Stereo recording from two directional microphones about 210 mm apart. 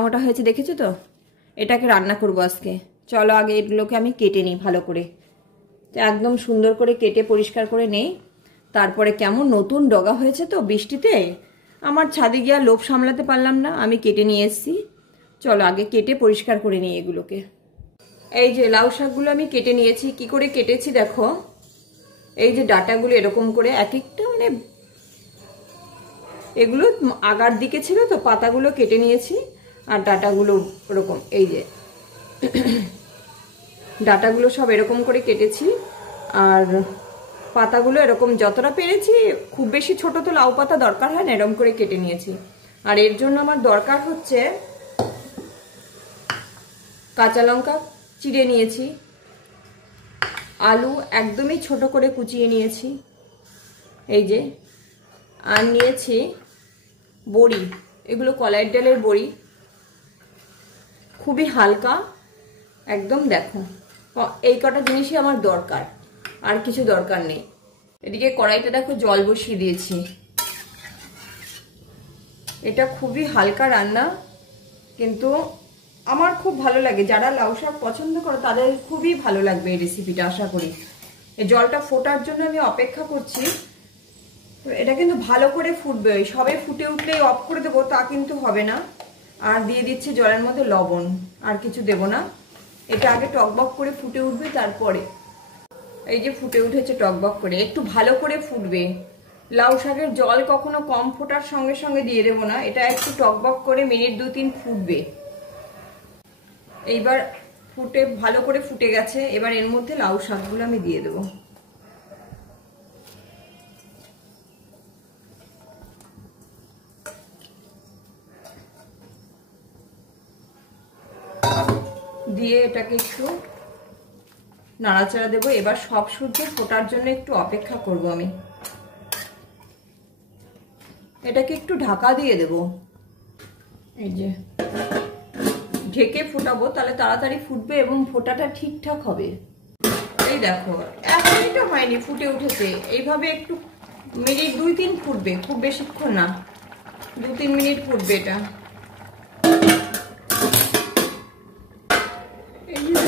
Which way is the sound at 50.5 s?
45° left (ahead or behind).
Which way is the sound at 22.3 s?
45° left (ahead or behind).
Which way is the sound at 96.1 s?
50° left (ahead or behind).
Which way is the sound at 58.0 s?
45° left (ahead or behind).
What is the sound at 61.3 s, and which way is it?
A woman's voice, 50° left (ahead or behind).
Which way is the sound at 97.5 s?
45° left (ahead or behind).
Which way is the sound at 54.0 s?
50° left (ahead or behind).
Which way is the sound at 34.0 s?
45° left (ahead or behind).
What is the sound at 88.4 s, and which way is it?
A woman's voice, 50° left (ahead or behind).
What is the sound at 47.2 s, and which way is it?
A woman's voice, 50° left (ahead or behind).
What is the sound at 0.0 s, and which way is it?
A woman's voice, 45° left (ahead or behind).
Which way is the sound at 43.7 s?
50° left (ahead or behind).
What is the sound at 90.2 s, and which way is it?
A woman's voice, 50° left (ahead or behind).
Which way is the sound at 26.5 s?
45° left (ahead or behind).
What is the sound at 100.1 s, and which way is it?
A woman's voice, 45° left (ahead or behind).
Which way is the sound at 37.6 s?
45° left (ahead or behind).